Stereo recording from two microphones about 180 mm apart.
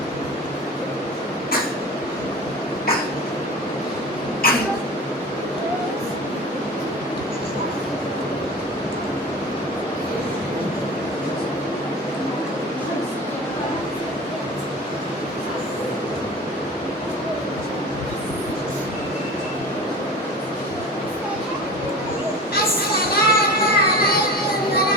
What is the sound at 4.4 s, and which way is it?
Rodents, 55° left (ahead or behind).